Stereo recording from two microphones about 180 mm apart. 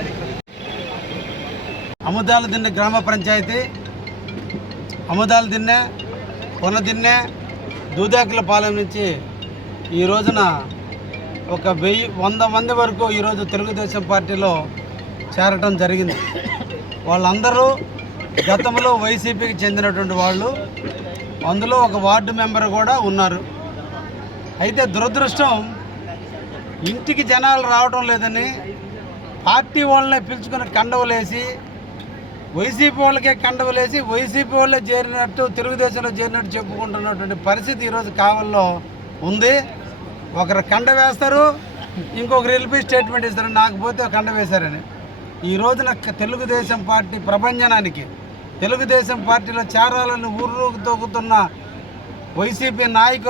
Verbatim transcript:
అముదాల దిన్నె గ్రామ పంచాయతీ అముదాల దిన్నె కొనదిన్నె దూదాకులపాలెం నుంచి ఈ రోజున ఒక వెయ్యి వంద మంది వరకు ఈరోజు తెలుగుదేశం పార్టీలో చేరటం జరిగింది. వాళ్ళందరూ గతంలో వైసీపీకి చెందినటువంటి వాళ్ళు, అందులో ఒక వార్డు మెంబర్ కూడా ఉన్నారు. అయితే దురదృష్టం, ఇంటికి జనాలు రావడం లేదని పార్టీ వాళ్ళనే పిలుచుకుని కండవలేసి వైసీపీ వాళ్ళకే కండవలేసి వైసీపీ వాళ్ళే చేరినట్టు తెలుగుదేశంలో చేరినట్టు చెప్పుకుంటున్నటువంటి పరిస్థితి ఈరోజు కావల్లో ఉంది. ఒకరు కండ వేస్తారు, ఇంకొకరు వెళ్ళిపోయి స్టేట్మెంట్ ఇస్తారు, నాకు పోతే కండ వేశారని. ఈ రోజున తెలుగుదేశం పార్టీ ప్రభంజనానికి, తెలుగుదేశం పార్టీలో చేరాలని ఊర్రు తొక్కుతున్న వైసీపీ నాయకులు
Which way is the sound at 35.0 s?
30° left (ahead or behind).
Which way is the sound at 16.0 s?
40° left (ahead or behind).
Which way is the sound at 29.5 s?
25° left (ahead or behind).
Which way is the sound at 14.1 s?
20° left (ahead or behind).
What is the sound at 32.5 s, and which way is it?
A man's voice, 25° left (ahead or behind).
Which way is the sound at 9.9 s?
35° left (ahead or behind).